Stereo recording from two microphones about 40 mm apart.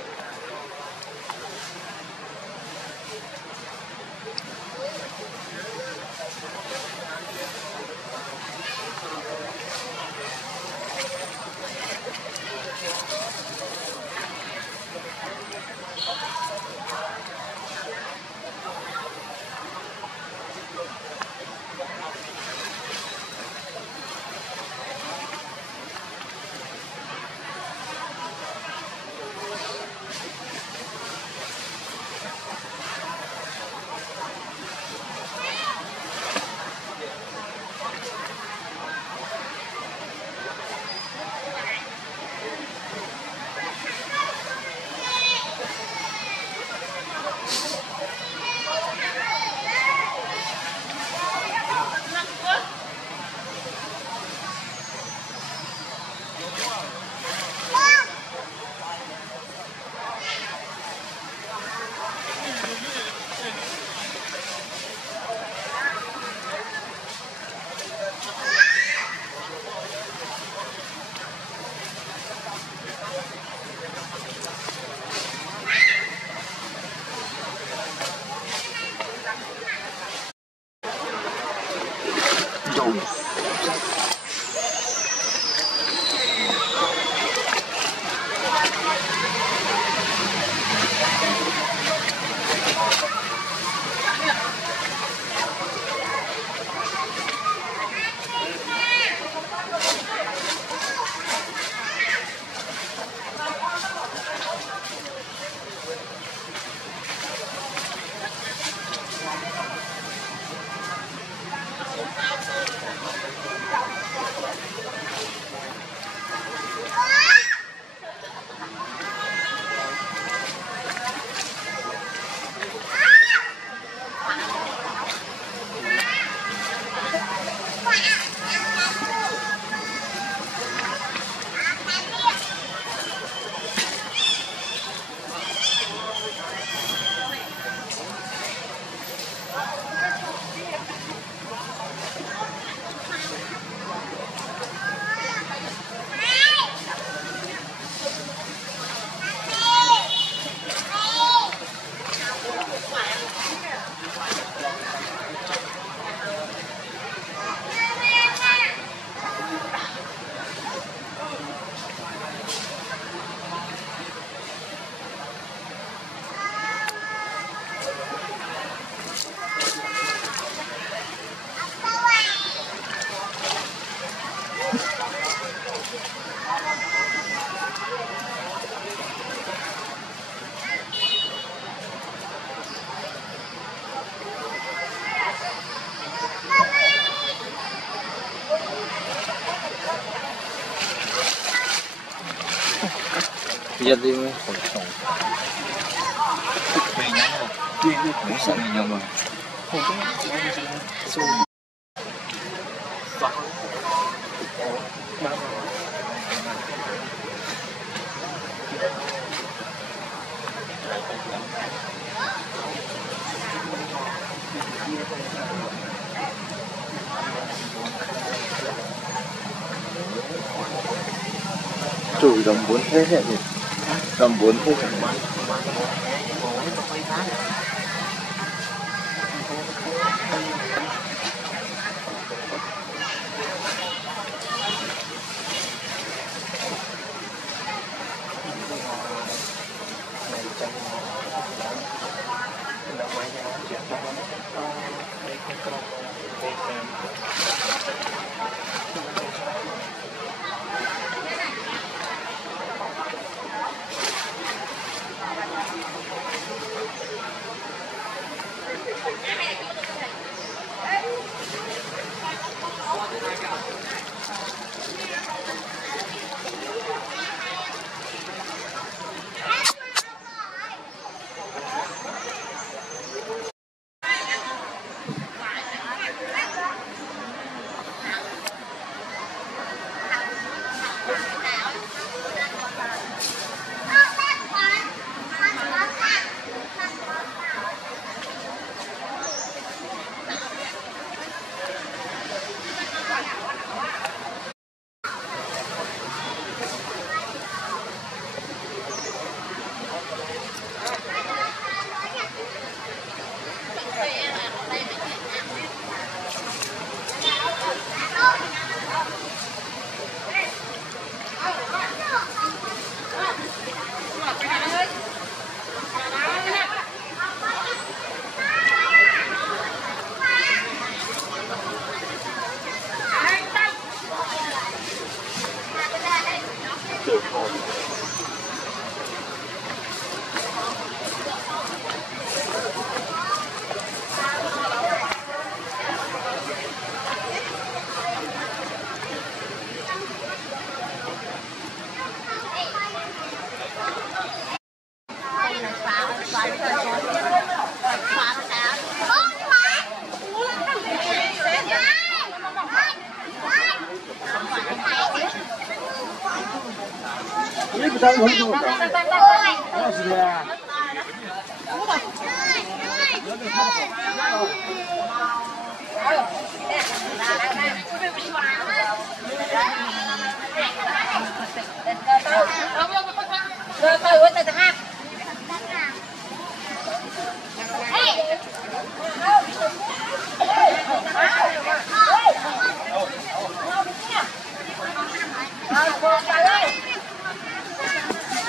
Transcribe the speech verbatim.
Giờ đi mới khổ sống. Mình nó đi đi cũng sợ mình nhiều mà. Không có Trời, rồng bốn thế hệ gì? Rồng bốn thế hệ. Hãy subscribe cho kênh Ghiền Mì Gõ để không bỏ lỡ những video hấp dẫn.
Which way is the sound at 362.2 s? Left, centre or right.
Right.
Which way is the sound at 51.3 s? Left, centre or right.
Centre.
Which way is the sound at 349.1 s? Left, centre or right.
Right.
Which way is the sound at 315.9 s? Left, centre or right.
Centre.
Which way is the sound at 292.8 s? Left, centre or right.
Centre.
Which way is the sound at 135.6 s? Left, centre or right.
Centre.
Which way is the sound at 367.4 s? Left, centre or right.
Centre.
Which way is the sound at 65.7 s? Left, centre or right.
Centre.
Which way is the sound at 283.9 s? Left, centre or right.
Centre.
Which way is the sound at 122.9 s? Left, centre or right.
Centre.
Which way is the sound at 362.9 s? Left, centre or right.
Right.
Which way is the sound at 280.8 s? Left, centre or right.
Centre.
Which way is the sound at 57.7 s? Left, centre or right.
Centre.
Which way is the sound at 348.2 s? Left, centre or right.
Right.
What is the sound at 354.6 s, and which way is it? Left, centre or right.
Chatter, centre.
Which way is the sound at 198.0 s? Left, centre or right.
Centre.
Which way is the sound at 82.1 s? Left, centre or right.
Right.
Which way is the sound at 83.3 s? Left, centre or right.
Centre.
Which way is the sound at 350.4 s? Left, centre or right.
Centre.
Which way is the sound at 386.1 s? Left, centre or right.
Centre.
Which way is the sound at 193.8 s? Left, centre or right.
Centre.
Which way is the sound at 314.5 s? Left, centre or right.
Centre.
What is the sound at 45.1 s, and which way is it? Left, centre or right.
Children playing, centre.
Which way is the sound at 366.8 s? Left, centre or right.
Centre.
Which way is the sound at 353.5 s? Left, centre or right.
Right.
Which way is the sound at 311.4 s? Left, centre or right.
Centre.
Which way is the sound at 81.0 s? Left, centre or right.
Centre.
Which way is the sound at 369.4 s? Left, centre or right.
Centre.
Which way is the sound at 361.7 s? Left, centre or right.
Right.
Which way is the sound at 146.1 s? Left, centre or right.
Centre.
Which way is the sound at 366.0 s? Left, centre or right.
Centre.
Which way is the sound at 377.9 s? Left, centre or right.
Centre.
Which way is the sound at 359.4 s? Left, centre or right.
Centre.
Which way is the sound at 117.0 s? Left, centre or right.
Centre.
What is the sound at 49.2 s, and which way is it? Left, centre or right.
Children playing, centre.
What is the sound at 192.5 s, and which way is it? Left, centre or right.
Splash, right.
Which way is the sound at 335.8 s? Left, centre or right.
Centre.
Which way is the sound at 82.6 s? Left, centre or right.
Centre.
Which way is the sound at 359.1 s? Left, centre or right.
Centre.